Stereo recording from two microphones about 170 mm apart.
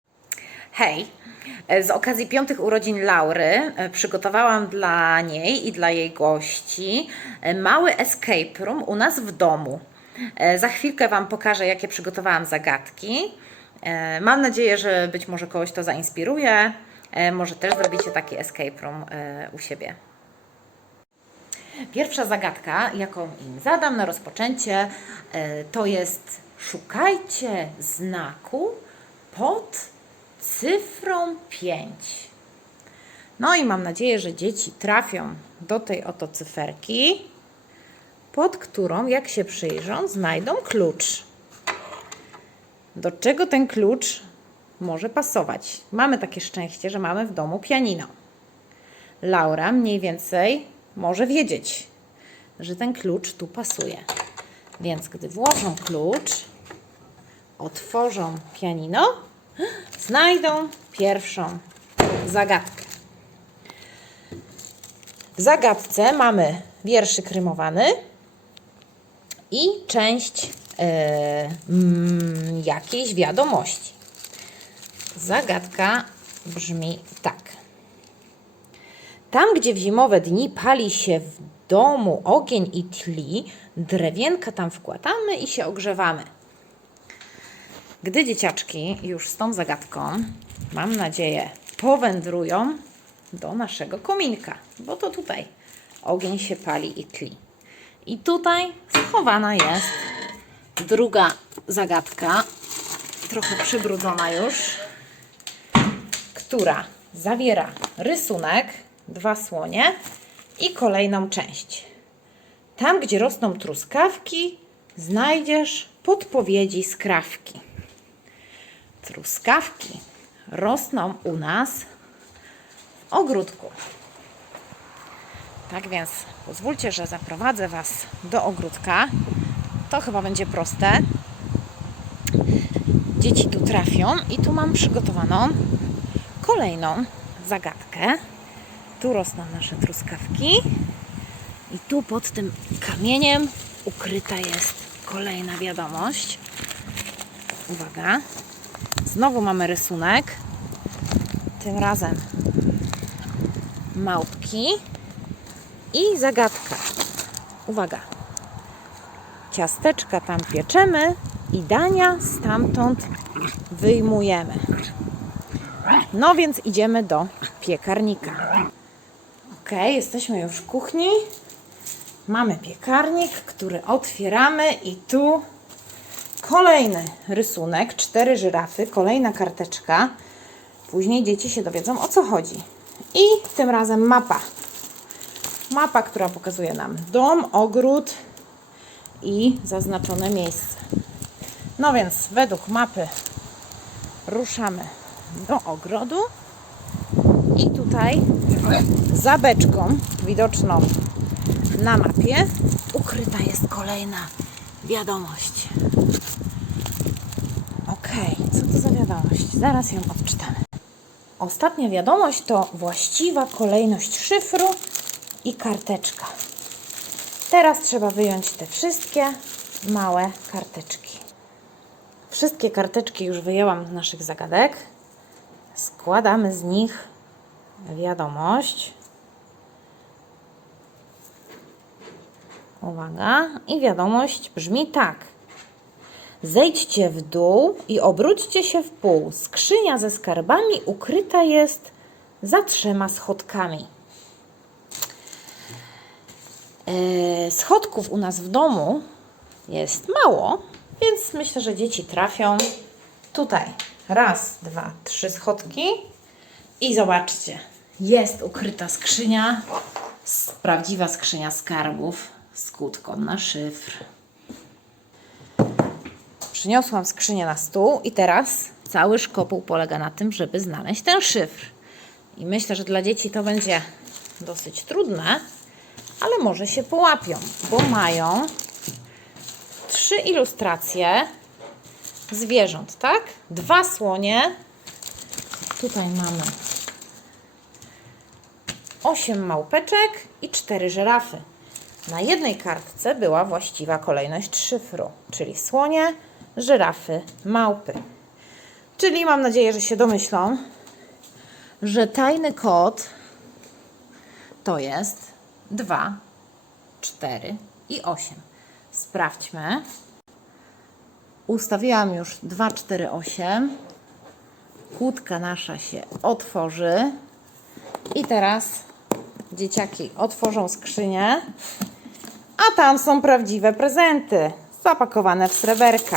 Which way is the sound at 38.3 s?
5° left (ahead or behind).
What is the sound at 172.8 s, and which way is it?
Speech, 15° right (ahead or behind).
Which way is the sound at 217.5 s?
Centre (ahead or behind).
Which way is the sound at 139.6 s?
10° left (ahead or behind).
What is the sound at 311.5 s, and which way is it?
A woman's voice, 15° right (ahead or behind).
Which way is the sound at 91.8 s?
5° left (ahead or behind).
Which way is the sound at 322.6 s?
5° right (ahead or behind).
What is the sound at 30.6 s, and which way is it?
Speech, 5° left (ahead or behind).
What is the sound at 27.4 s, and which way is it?
Speech, centre (ahead or behind).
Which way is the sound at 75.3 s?
Centre (ahead or behind).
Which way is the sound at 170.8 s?
15° left (ahead or behind).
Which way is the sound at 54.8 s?
Centre (ahead or behind).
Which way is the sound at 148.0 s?
5° right (ahead or behind).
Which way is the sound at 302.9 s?
5° right (ahead or behind).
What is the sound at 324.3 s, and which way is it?
A woman's voice, centre (ahead or behind).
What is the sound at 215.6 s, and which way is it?
Speech, centre (ahead or behind).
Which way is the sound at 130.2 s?
Centre (ahead or behind).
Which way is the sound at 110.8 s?
Centre (ahead or behind).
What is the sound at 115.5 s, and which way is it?
Speech, 45° left (ahead or behind).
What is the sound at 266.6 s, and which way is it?
A woman's voice, 5° right (ahead or behind).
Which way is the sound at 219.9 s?
5° left (ahead or behind).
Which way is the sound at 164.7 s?
60° right (ahead or behind).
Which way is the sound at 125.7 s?
5° right (ahead or behind).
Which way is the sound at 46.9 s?
5° right (ahead or behind).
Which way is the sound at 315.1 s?
10° right (ahead or behind).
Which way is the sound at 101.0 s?
Centre (ahead or behind).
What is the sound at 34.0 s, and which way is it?
Speech, 25° left (ahead or behind).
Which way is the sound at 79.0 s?
5° right (ahead or behind).